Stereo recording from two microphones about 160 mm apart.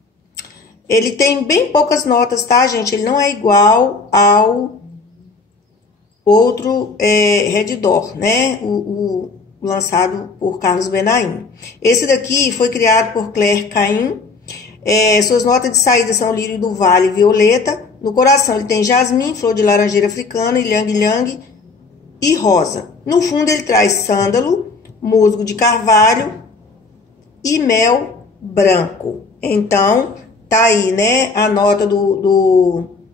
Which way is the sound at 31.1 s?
15° left (ahead or behind).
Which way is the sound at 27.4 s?
20° left (ahead or behind).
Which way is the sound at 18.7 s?
20° left (ahead or behind).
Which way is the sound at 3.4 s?
30° left (ahead or behind).